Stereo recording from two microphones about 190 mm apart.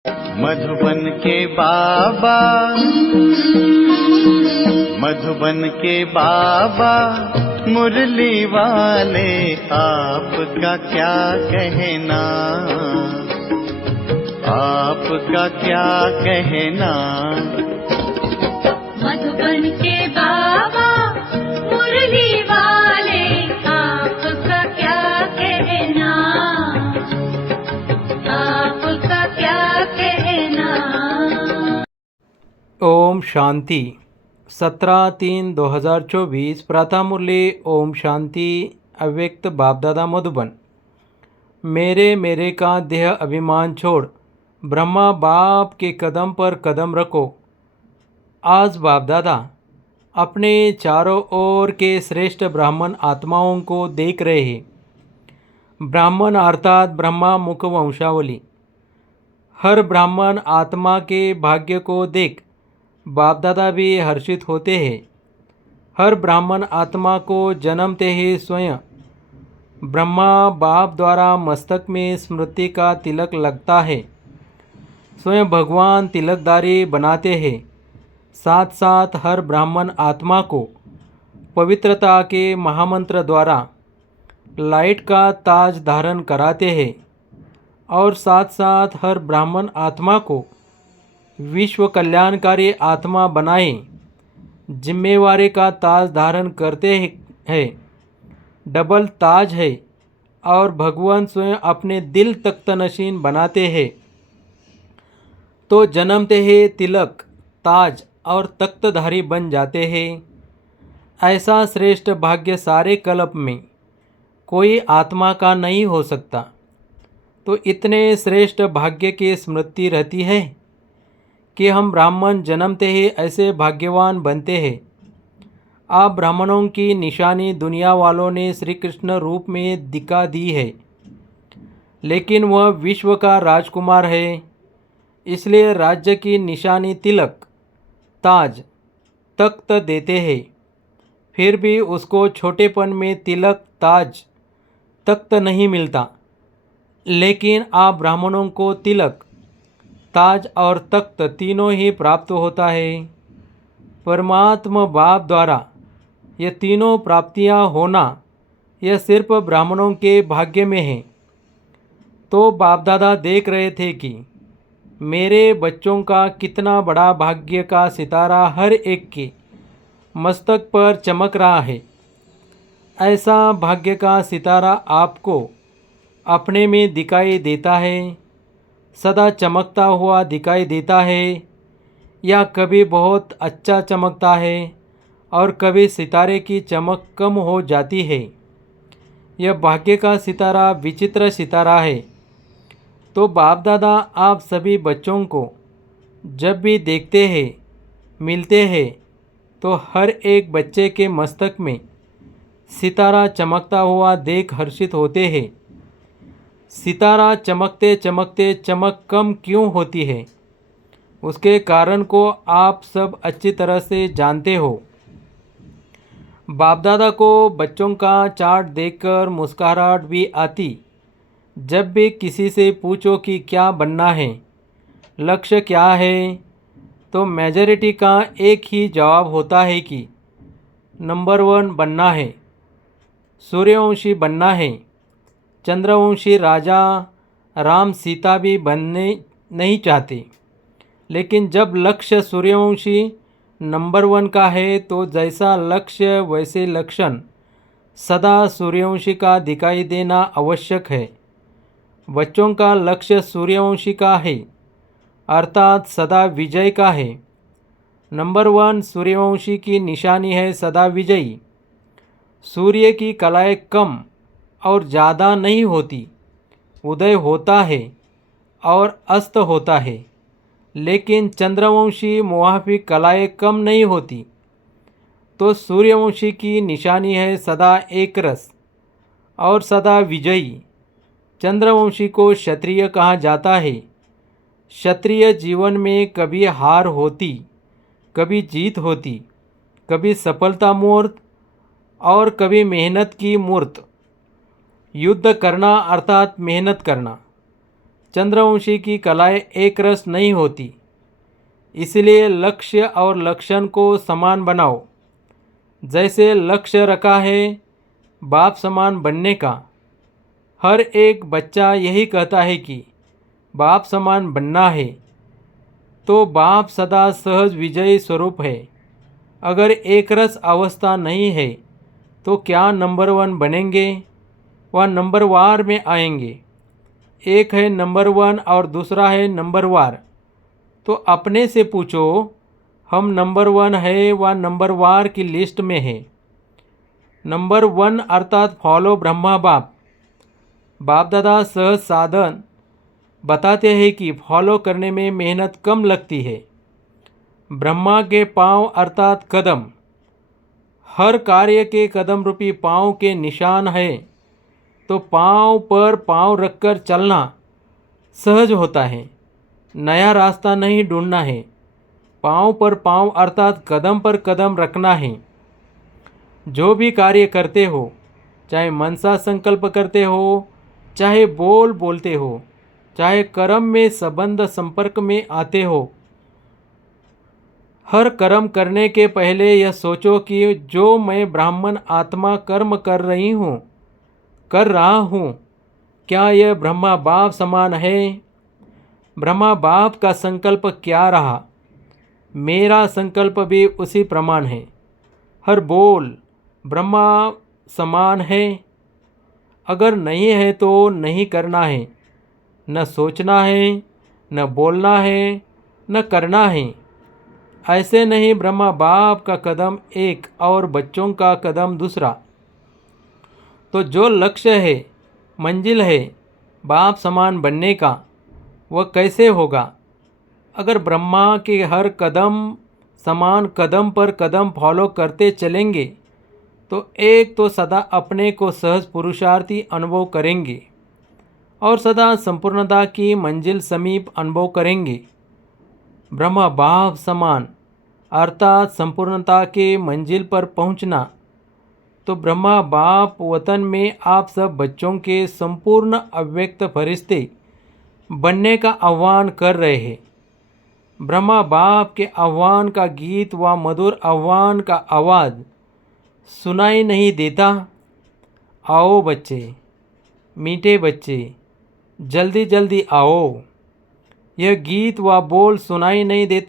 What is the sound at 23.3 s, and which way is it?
Music, centre (ahead or behind).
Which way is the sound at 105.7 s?
35° right (ahead or behind).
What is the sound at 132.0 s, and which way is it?
Speech, 35° right (ahead or behind).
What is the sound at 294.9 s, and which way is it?
Speech, 35° right (ahead or behind).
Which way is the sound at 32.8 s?
30° right (ahead or behind).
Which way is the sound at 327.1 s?
35° right (ahead or behind).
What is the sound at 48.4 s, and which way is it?
Speech, 35° right (ahead or behind).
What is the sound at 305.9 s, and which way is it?
Speech, 35° right (ahead or behind).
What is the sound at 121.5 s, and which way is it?
Speech, 35° right (ahead or behind).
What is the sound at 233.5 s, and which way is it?
Speech, 30° right (ahead or behind).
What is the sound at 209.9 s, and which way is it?
Speech, 35° right (ahead or behind).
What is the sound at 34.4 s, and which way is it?
Speech, 35° right (ahead or behind).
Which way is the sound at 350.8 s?
35° right (ahead or behind).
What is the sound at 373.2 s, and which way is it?
Speech, 35° right (ahead or behind).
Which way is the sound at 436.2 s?
35° right (ahead or behind).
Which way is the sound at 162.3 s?
30° right (ahead or behind).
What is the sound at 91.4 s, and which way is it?
Speech, 35° right (ahead or behind).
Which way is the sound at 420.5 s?
35° right (ahead or behind).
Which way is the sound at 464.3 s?
35° right (ahead or behind).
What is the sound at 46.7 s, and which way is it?
Speech, 35° right (ahead or behind).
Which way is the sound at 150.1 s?
35° right (ahead or behind).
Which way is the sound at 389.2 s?
35° right (ahead or behind).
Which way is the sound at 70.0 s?
30° right (ahead or behind).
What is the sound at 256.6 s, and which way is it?
Speech, 35° right (ahead or behind).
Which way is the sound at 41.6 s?
35° right (ahead or behind).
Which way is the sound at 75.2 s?
30° right (ahead or behind).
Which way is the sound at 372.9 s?
35° right (ahead or behind).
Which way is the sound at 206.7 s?
35° right (ahead or behind).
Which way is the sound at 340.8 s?
35° right (ahead or behind).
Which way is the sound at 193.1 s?
35° right (ahead or behind).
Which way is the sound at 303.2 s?
35° right (ahead or behind).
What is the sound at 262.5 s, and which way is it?
Speech, 35° right (ahead or behind).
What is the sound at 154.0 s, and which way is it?
Speech, 35° right (ahead or behind).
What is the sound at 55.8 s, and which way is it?
Speech, 30° right (ahead or behind).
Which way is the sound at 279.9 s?
35° right (ahead or behind).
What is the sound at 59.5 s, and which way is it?
Speech, 35° right (ahead or behind).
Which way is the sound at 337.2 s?
30° right (ahead or behind).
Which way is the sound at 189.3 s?
30° right (ahead or behind).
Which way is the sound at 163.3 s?
35° right (ahead or behind).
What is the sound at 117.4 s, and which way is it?
Speech, 35° right (ahead or behind).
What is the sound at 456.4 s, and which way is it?
Speech, 35° right (ahead or behind).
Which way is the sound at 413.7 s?
35° right (ahead or behind).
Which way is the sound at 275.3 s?
35° right (ahead or behind).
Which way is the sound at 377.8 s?
35° right (ahead or behind).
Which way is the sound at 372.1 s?
25° right (ahead or behind).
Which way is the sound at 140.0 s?
35° right (ahead or behind).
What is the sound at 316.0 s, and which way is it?
Speech, 35° right (ahead or behind).